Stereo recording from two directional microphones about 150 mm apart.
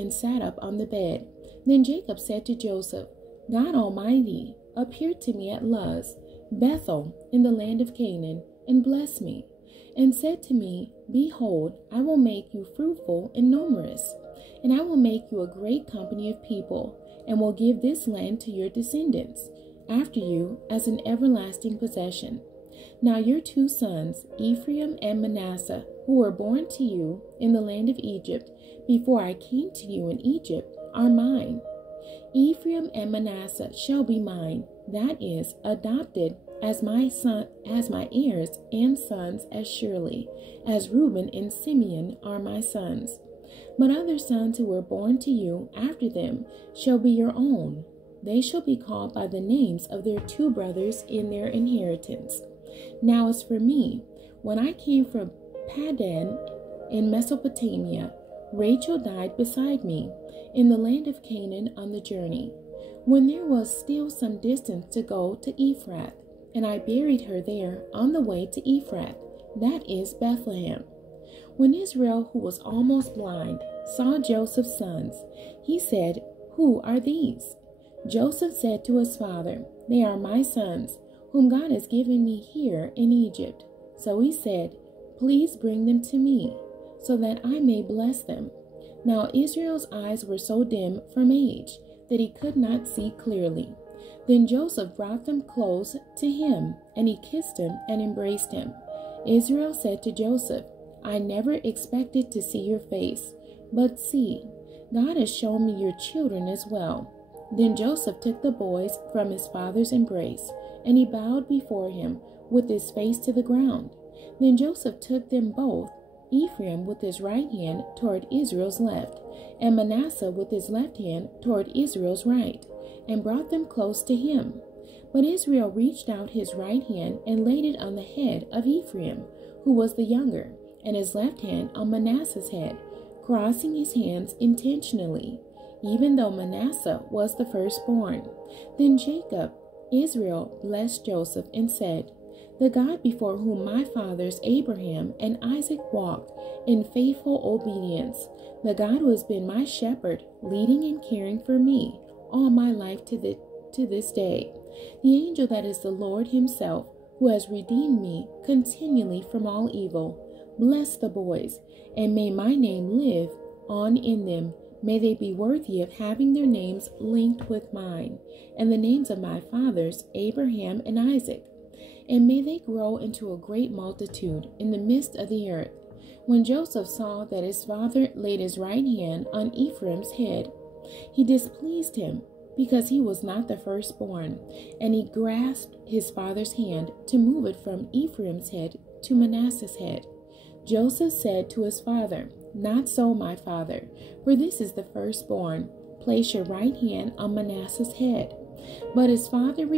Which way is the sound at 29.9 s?
30° right (ahead or behind).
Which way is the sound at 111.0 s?
25° right (ahead or behind).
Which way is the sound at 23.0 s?
30° right (ahead or behind).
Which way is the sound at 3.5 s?
90° right.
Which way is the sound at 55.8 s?
25° right (ahead or behind).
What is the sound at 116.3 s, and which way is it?
Speech, 25° right (ahead or behind).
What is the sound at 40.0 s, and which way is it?
A woman's voice, 30° right (ahead or behind).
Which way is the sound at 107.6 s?
25° right (ahead or behind).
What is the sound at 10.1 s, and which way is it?
Speech, 25° right (ahead or behind).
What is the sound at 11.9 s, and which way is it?
Speech, 25° right (ahead or behind).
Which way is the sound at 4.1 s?
25° right (ahead or behind).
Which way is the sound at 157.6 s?
25° right (ahead or behind).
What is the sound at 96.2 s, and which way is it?
A woman's voice, 25° right (ahead or behind).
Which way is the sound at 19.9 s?
30° right (ahead or behind).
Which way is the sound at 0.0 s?
30° right (ahead or behind).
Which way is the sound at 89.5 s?
30° right (ahead or behind).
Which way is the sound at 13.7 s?
30° right (ahead or behind).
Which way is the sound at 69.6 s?
25° right (ahead or behind).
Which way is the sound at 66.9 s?
25° right (ahead or behind).